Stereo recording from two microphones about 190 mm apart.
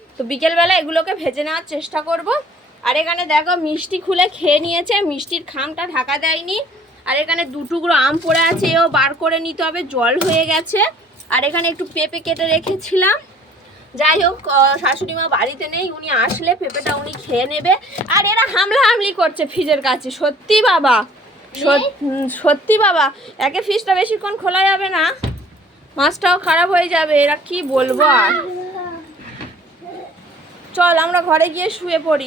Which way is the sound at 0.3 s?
Centre (ahead or behind).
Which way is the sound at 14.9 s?
90° left.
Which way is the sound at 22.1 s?
10° left (ahead or behind).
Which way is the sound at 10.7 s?
10° left (ahead or behind).